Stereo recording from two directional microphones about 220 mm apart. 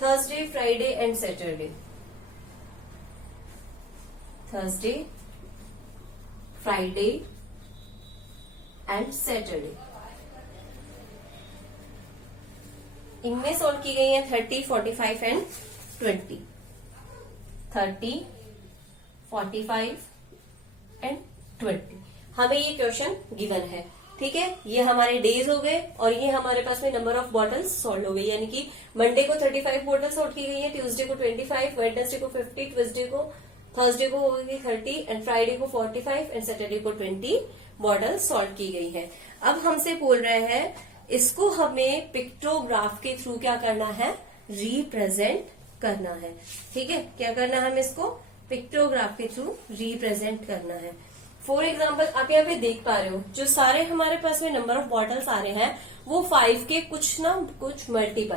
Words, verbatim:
Thursday, Friday and Saturday. Thursday, Friday and Saturday. इनमें solve की गई है thirty, forty five and twenty. Thirty, forty five and twenty. हमें ये question given है. ठीक है, ये हमारे डेज हो गए और ये हमारे पास में नंबर ऑफ बॉटल्स सॉल्व हो गई. यानी कि मंडे को थर्टी फाइव बॉटल सॉल्व की गई है, ट्यूसडे को ट्वेंटी फाइव, वेडनेसडे को फिफ्टी, ट्यूसडे को थर्सडे को हो गई थर्टी एंड फ्राइडे को फोर्टी फाइव एंड सैटरडे को ट्वेंटी बॉटल सॉल्व की गई है. अब हमसे बोल रहे हैं इसको हमें पिक्टोग्राफ के थ्रू क्या करना है, रिप्रेजेंट करना है. ठीक है, क्या करना है, हमें इसको पिक्टोग्राफ के थ्रू रिप्रेजेंट करना है. फॉर एग्जाम्पल आप यहाँ पे देख पा रहे हो जो सारे हमारे पास में नंबर ऑफ बॉटल्स आ रहे हैं वो फाइव के कुछ ना कुछ मल्टीपल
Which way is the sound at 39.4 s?
40° right (ahead or behind).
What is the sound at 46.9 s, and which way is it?
A woman's voice, 40° right (ahead or behind).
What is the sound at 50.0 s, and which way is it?
A woman's voice, 40° right (ahead or behind).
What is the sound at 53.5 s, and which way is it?
A woman's voice, 25° right (ahead or behind).